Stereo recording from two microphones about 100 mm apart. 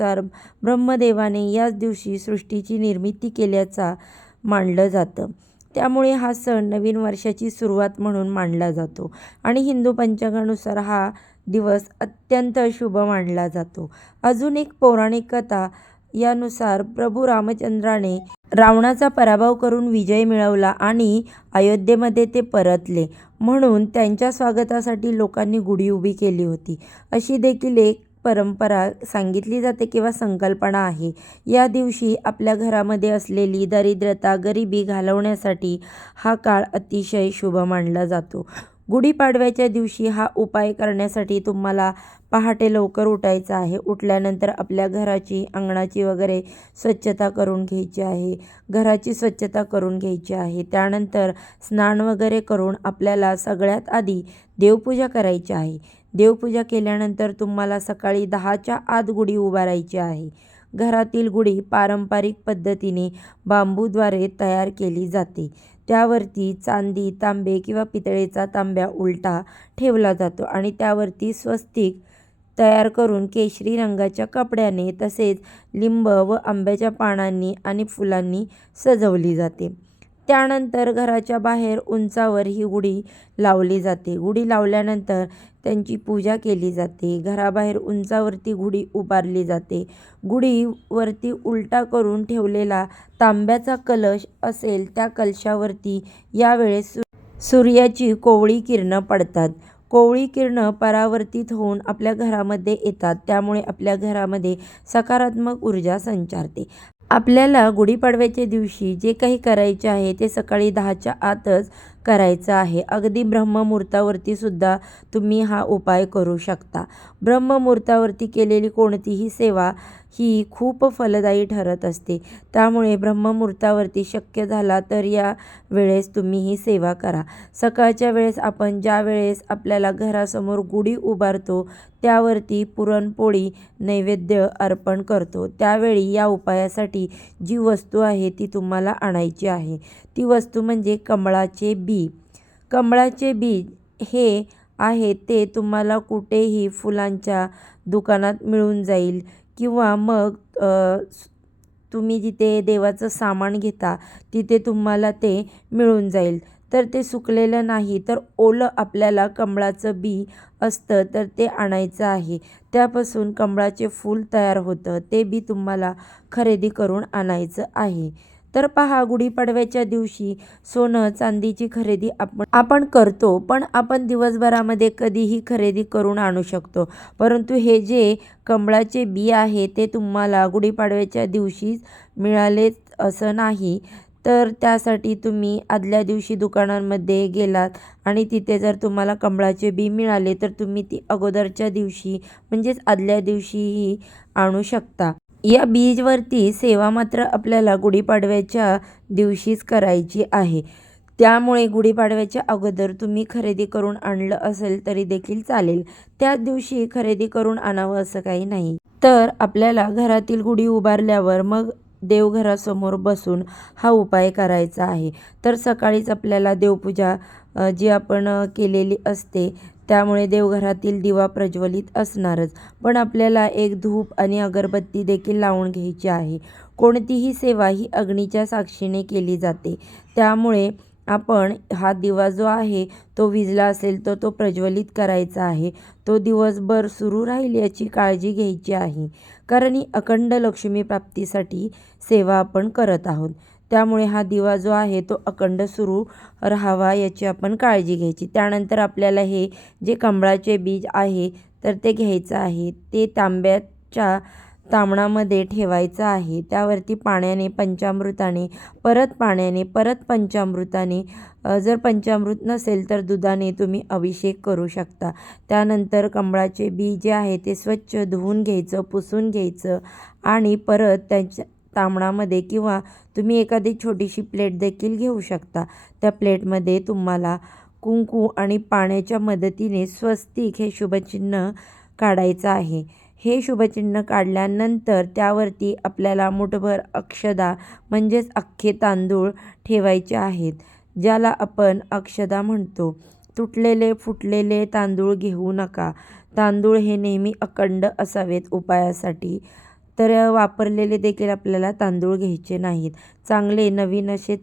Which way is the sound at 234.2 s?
30° left (ahead or behind).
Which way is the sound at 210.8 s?
35° left (ahead or behind).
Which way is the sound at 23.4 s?
25° left (ahead or behind).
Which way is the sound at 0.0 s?
35° left (ahead or behind).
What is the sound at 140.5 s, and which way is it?
A woman's voice, 30° left (ahead or behind).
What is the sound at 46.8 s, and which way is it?
Speech, 30° left (ahead or behind).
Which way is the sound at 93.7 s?
35° left (ahead or behind).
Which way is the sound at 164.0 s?
30° left (ahead or behind).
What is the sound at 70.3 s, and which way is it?
A woman's voice, 30° left (ahead or behind).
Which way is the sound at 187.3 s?
30° left (ahead or behind).